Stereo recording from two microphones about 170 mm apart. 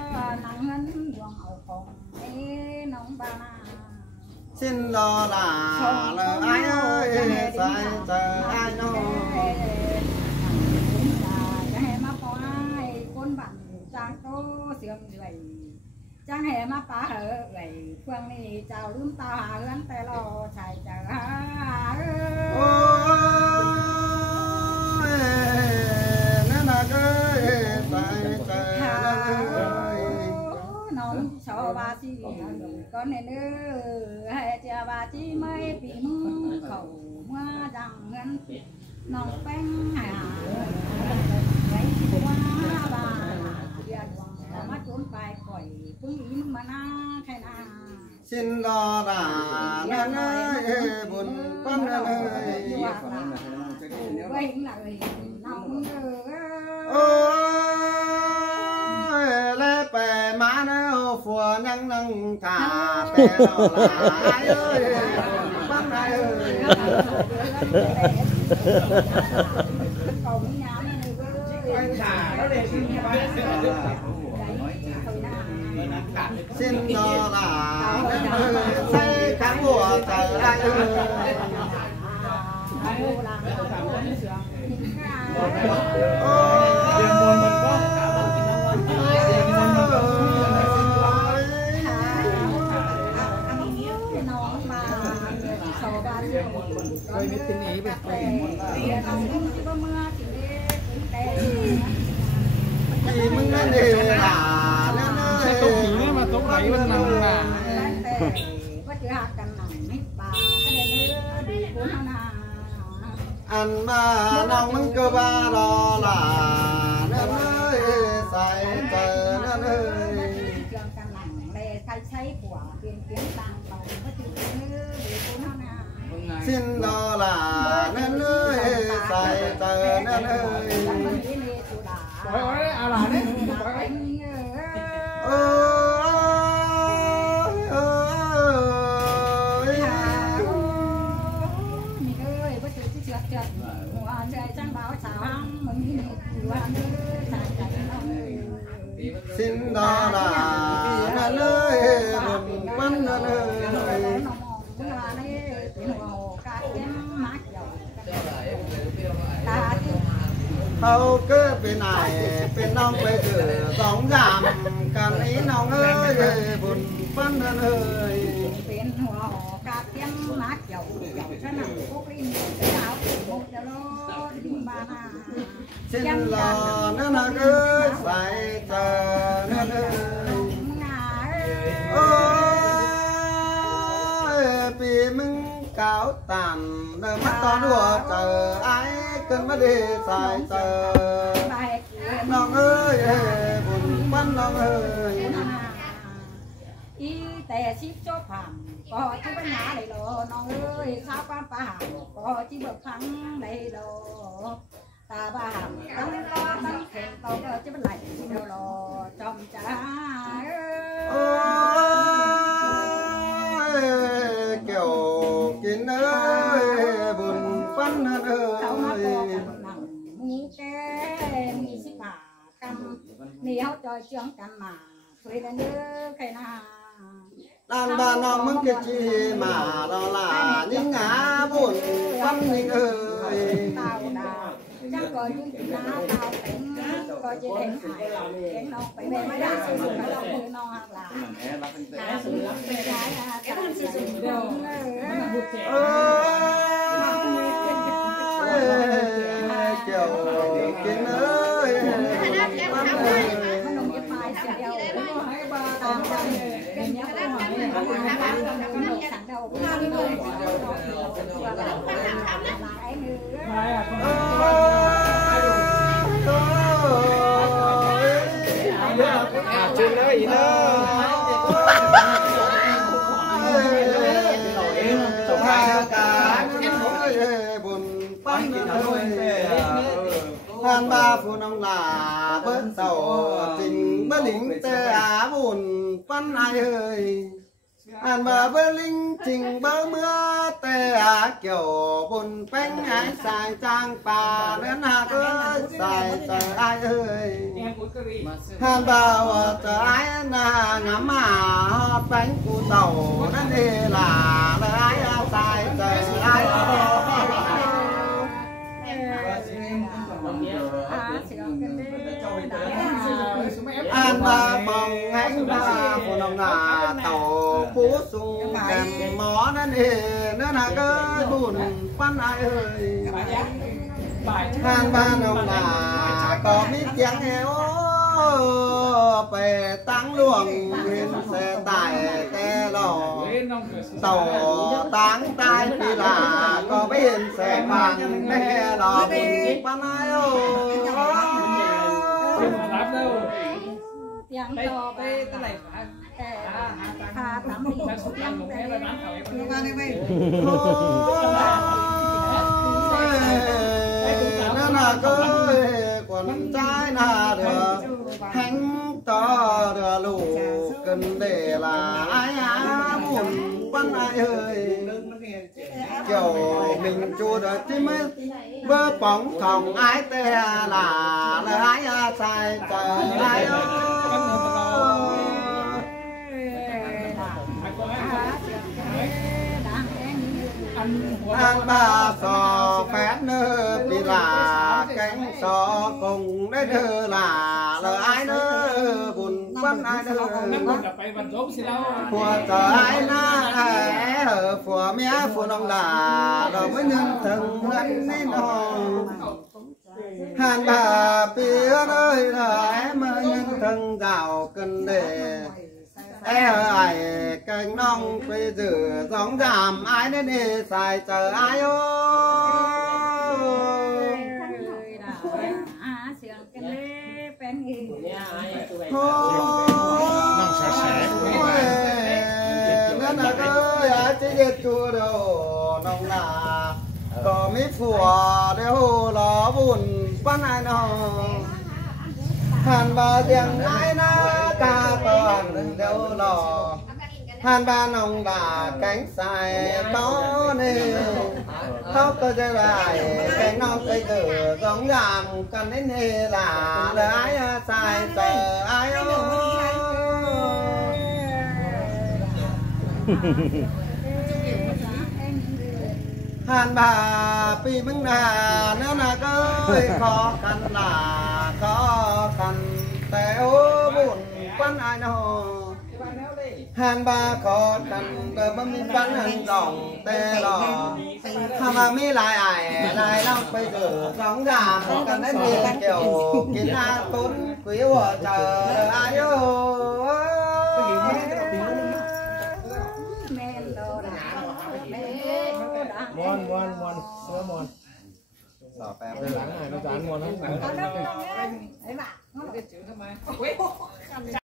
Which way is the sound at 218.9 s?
10° left (ahead or behind).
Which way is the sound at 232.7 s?
15° left (ahead or behind).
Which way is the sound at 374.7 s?
15° left (ahead or behind).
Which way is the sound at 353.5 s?
15° left (ahead or behind).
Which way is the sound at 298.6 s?
15° left (ahead or behind).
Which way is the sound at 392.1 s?
10° left (ahead or behind).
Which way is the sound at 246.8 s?
15° left (ahead or behind).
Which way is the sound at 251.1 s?
10° left (ahead or behind).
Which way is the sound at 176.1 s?
10° left (ahead or behind).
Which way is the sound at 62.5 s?
5° left (ahead or behind).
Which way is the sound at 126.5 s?
10° left (ahead or behind).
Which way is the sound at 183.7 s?
20° left (ahead or behind).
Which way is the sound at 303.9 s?
10° left (ahead or behind).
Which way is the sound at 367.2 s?
10° left (ahead or behind).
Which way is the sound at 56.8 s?
5° left (ahead or behind).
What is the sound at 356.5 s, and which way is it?
Male singing, 15° left (ahead or behind).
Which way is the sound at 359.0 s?
10° left (ahead or behind).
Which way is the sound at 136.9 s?
15° left (ahead or behind).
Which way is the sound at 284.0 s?
15° left (ahead or behind).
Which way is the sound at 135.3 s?
15° left (ahead or behind).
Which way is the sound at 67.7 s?
10° left (ahead or behind).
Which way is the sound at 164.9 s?
5° left (ahead or behind).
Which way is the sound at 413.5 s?
20° left (ahead or behind).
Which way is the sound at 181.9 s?
10° left (ahead or behind).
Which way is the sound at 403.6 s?
10° left (ahead or behind).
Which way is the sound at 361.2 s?
10° left (ahead or behind).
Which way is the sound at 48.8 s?
10° left (ahead or behind).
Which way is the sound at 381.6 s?
15° left (ahead or behind).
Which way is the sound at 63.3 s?
25° right (ahead or behind).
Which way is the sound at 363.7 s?
15° left (ahead or behind).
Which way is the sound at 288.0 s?
15° left (ahead or behind).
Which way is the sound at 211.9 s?
10° left (ahead or behind).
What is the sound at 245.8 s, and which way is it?
Singing, 10° left (ahead or behind).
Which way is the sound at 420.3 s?
60° left (ahead or behind).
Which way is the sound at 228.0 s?
15° left (ahead or behind).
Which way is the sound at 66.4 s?
Centre (ahead or behind).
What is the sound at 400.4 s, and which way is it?
Music, 10° left (ahead or behind).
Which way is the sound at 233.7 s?
Centre (ahead or behind).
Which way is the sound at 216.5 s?
10° left (ahead or behind).